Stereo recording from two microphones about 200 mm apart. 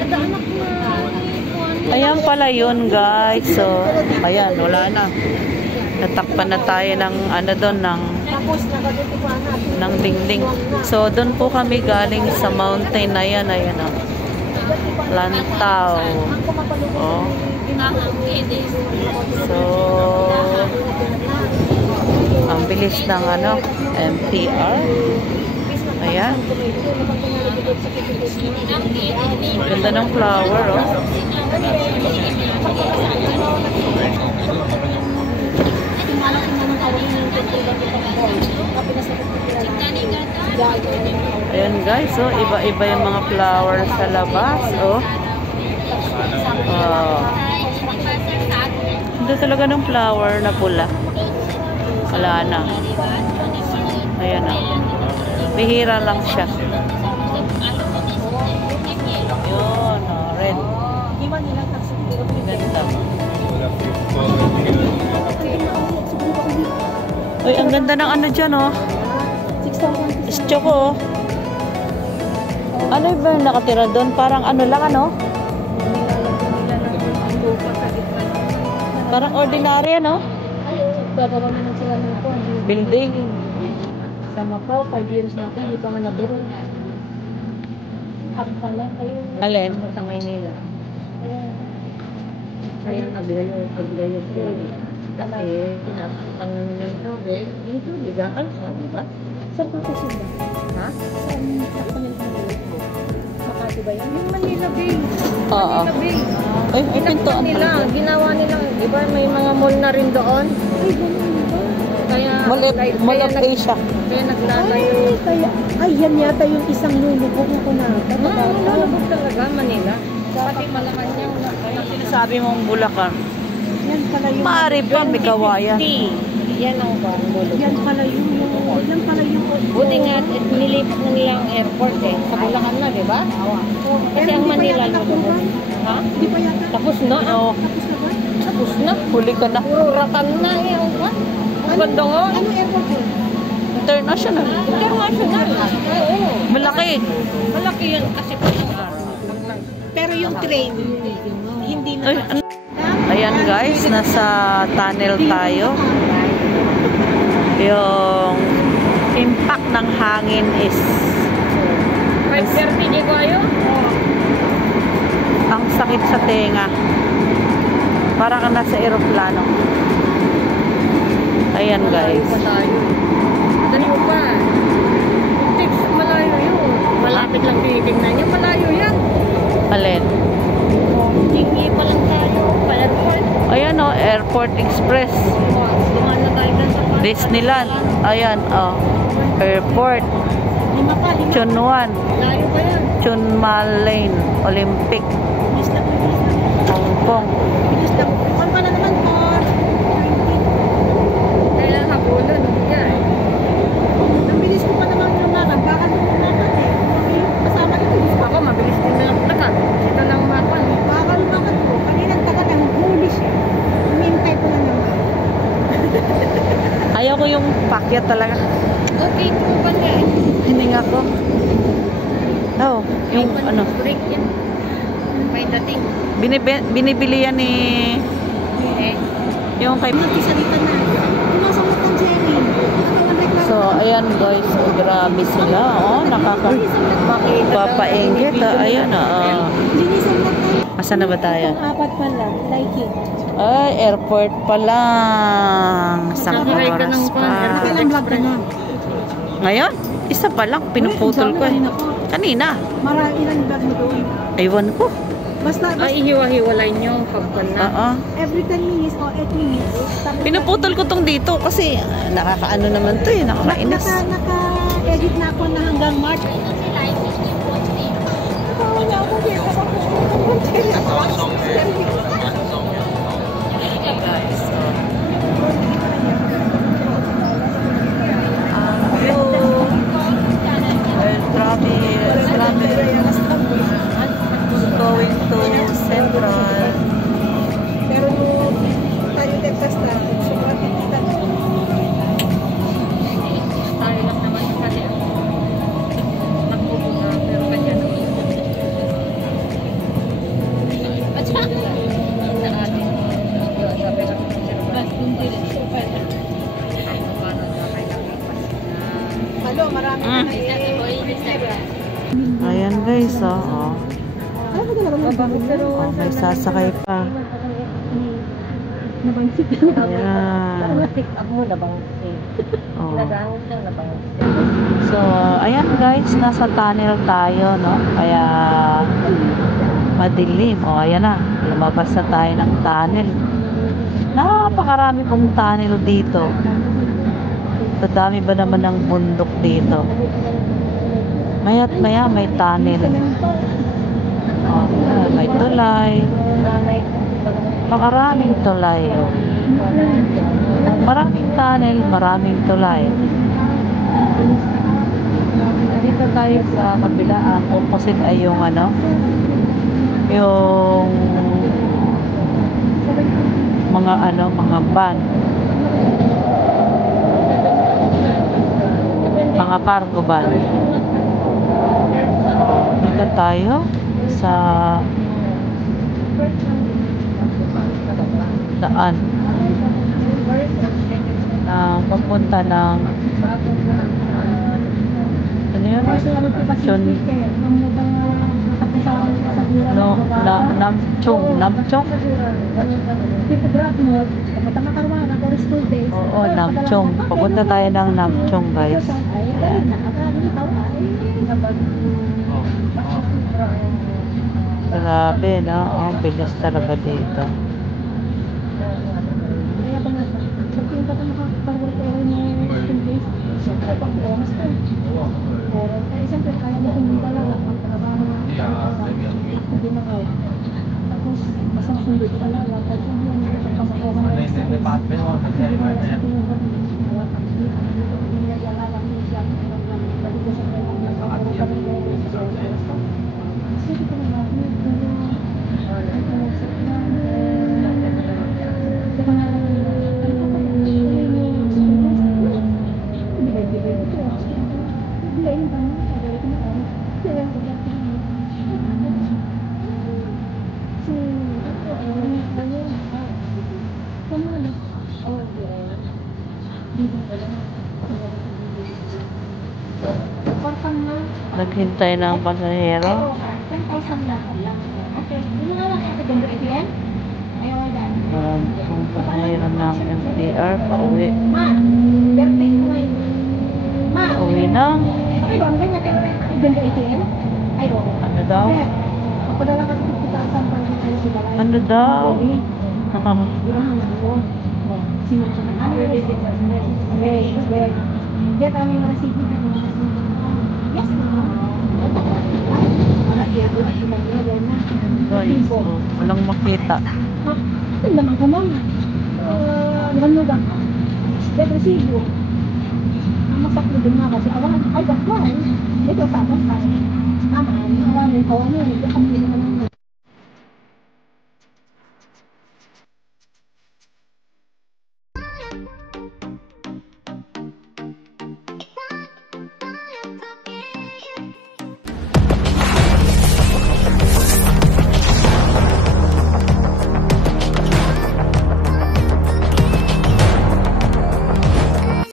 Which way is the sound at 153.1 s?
5° left (ahead or behind).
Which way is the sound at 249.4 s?
5° right (ahead or behind).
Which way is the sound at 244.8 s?
15° right (ahead or behind).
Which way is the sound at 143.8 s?
5° left (ahead or behind).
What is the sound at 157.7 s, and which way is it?
Speech, 5° left (ahead or behind).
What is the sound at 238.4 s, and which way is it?
Speech, 25° right (ahead or behind).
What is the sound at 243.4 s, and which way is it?
Speech, 5° left (ahead or behind).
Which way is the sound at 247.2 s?
Centre (ahead or behind).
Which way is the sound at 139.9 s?
35° right (ahead or behind).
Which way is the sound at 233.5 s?
20° left (ahead or behind).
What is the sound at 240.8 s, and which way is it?
A woman's voice, 5° right (ahead or behind).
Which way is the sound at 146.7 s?
Centre (ahead or behind).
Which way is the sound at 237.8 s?
10° right (ahead or behind).